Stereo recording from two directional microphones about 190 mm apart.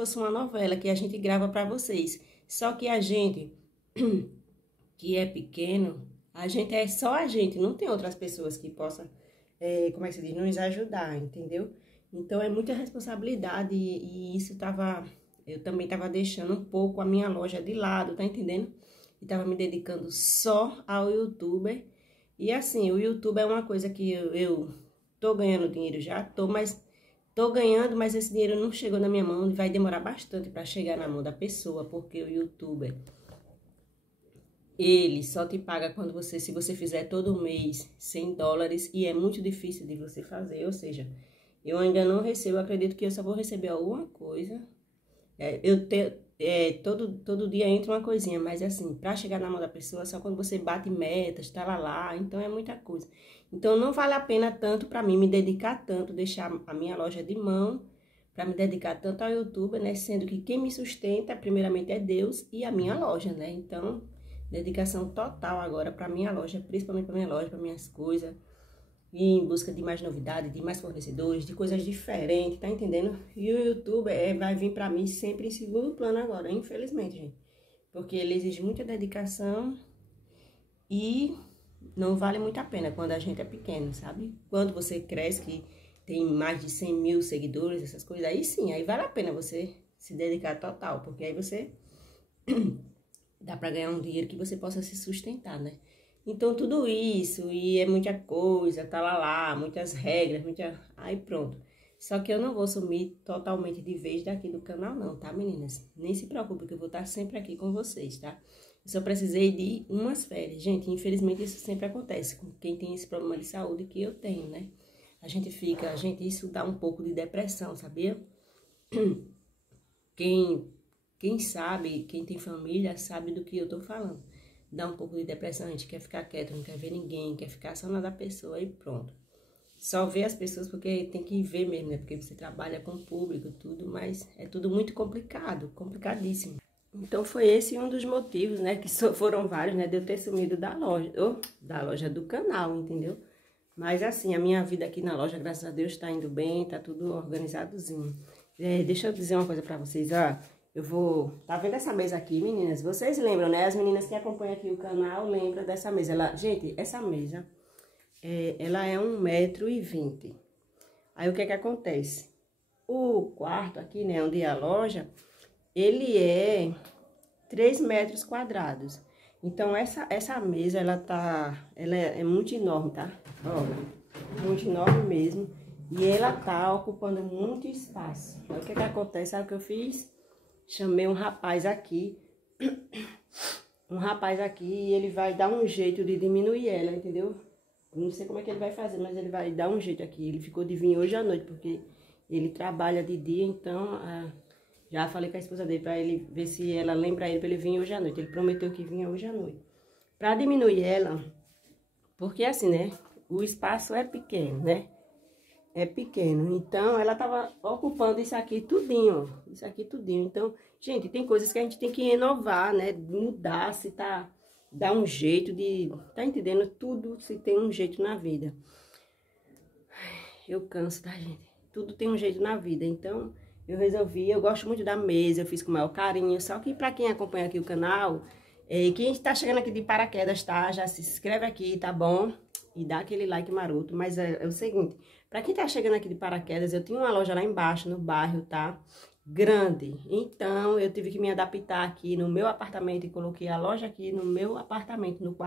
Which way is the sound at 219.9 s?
10° left (ahead or behind).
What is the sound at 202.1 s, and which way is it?
Speech, 5° left (ahead or behind).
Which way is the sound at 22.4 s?
Centre (ahead or behind).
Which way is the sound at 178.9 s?
10° right (ahead or behind).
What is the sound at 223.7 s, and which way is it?
Speech, 10° left (ahead or behind).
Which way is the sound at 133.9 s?
Centre (ahead or behind).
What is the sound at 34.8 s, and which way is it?
Speech, centre (ahead or behind).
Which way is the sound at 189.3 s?
5° right (ahead or behind).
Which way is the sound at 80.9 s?
Centre (ahead or behind).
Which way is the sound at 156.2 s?
15° right (ahead or behind).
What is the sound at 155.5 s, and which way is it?
Speech, 15° right (ahead or behind).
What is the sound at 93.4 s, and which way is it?
Speech, centre (ahead or behind).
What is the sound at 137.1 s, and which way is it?
A woman's voice, centre (ahead or behind).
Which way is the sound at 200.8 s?
5° left (ahead or behind).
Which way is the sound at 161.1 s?
Centre (ahead or behind).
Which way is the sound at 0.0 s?
Centre (ahead or behind).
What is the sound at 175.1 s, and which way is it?
Speech, 10° right (ahead or behind).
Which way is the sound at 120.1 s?
Centre (ahead or behind).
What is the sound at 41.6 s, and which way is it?
Speech, centre (ahead or behind).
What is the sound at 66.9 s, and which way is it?
Speech, centre (ahead or behind).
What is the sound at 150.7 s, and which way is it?
Speech, 10° right (ahead or behind).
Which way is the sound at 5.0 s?
Centre (ahead or behind).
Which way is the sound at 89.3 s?
Centre (ahead or behind).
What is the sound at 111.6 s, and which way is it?
Speech, centre (ahead or behind).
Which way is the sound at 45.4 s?
Centre (ahead or behind).